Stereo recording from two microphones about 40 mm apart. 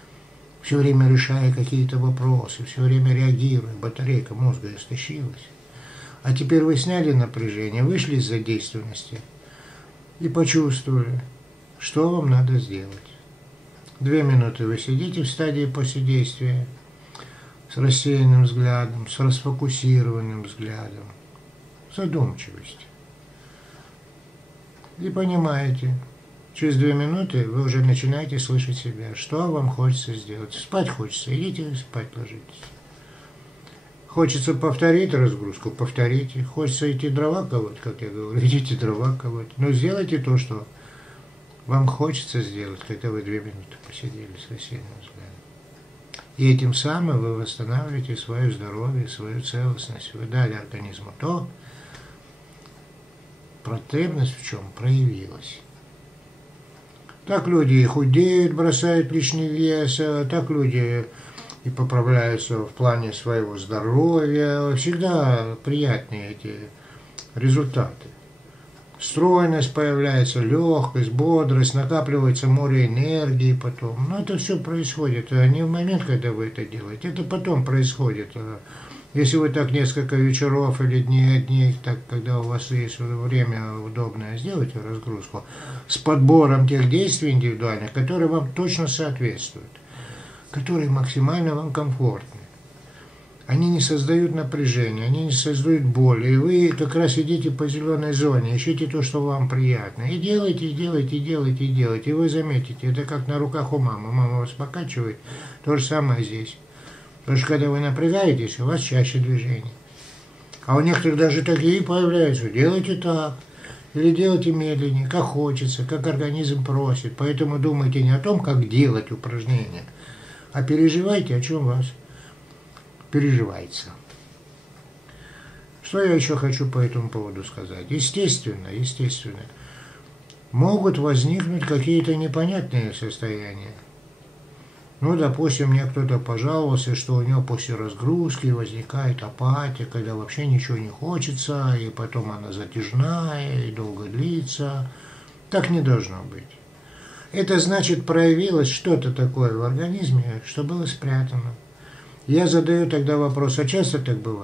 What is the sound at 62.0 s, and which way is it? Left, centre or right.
Speech, centre.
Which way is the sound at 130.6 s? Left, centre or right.
Right.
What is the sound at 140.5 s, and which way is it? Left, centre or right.
Speech, right.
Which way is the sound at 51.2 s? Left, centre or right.
Right.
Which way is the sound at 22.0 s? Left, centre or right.
Right.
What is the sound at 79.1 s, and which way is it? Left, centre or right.
Speech, right.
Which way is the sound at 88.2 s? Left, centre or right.
Right.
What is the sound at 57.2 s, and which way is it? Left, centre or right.
Speech, right.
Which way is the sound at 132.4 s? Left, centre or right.
Right.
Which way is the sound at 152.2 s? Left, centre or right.
Right.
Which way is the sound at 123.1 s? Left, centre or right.
Right.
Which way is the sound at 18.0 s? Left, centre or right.
Centre.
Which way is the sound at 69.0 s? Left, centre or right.
Right.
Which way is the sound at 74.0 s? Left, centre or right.
Right.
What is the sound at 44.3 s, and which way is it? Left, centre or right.
Speech, right.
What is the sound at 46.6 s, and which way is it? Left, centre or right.
Speech, right.